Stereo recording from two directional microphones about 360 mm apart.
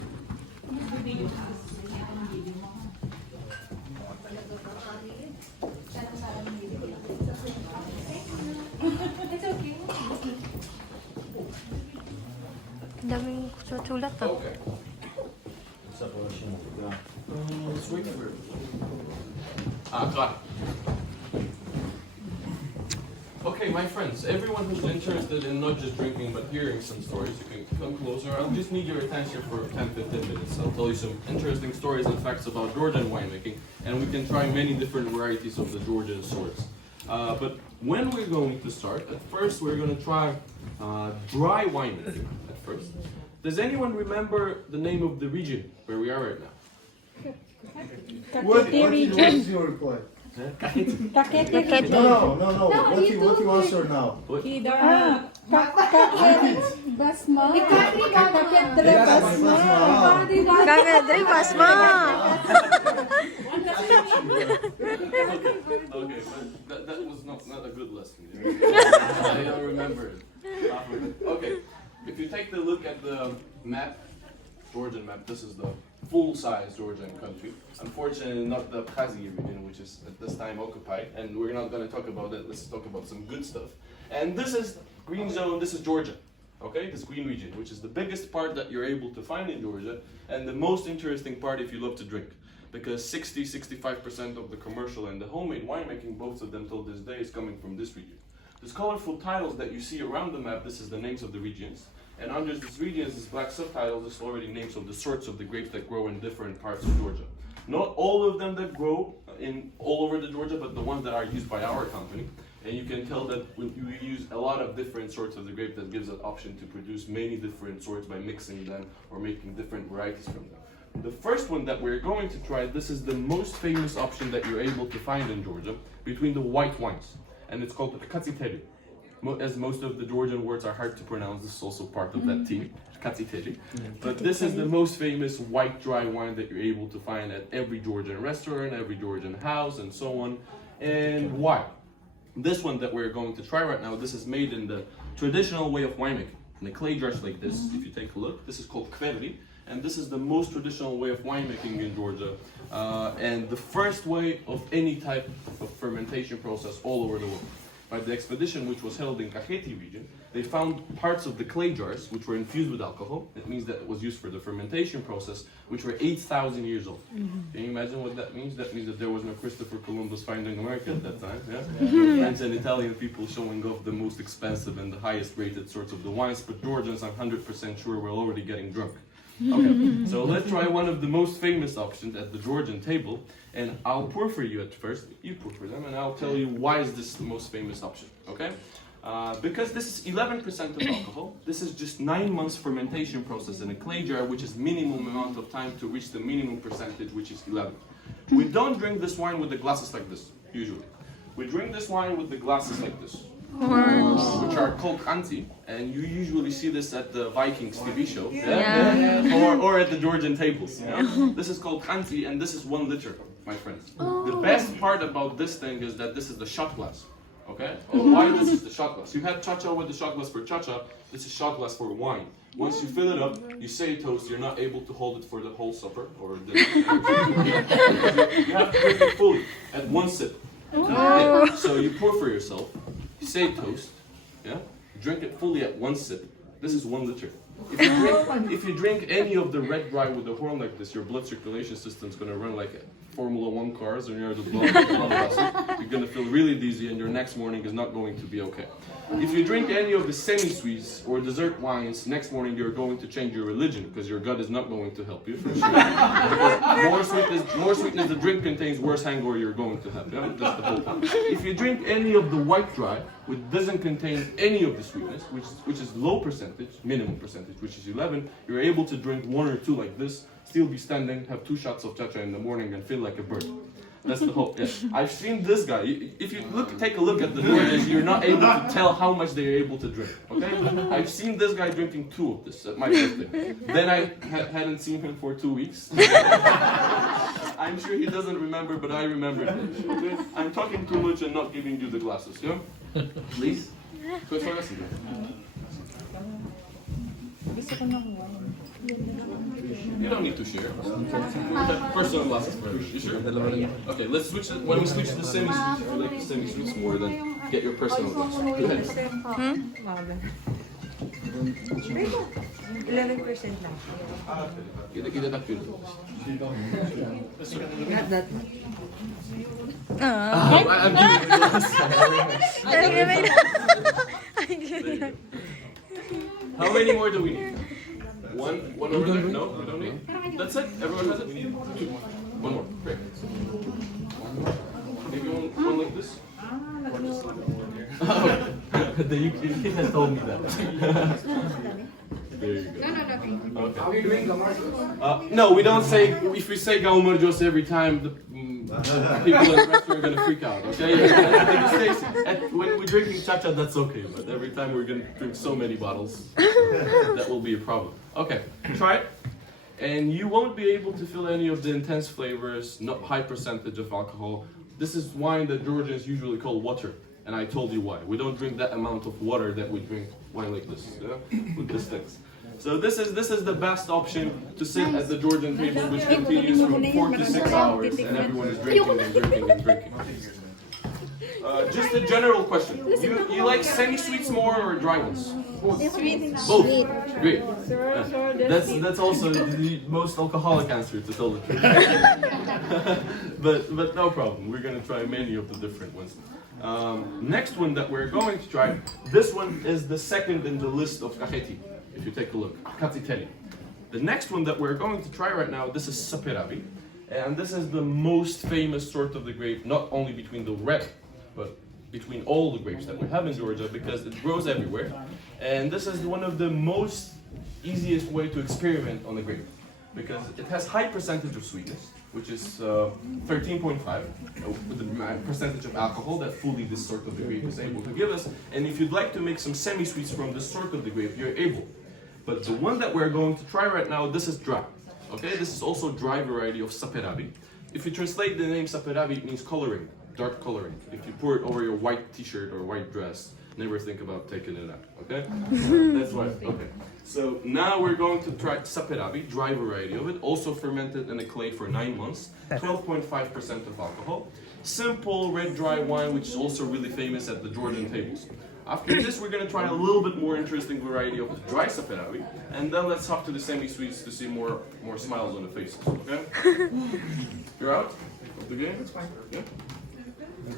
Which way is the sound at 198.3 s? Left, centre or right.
Left.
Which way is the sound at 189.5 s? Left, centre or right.
Centre.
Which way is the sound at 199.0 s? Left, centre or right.
Centre.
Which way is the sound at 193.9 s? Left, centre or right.
Centre.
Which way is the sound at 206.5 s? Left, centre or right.
Centre.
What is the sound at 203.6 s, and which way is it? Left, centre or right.
Speech, centre.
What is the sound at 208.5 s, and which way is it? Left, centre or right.
Speech, centre.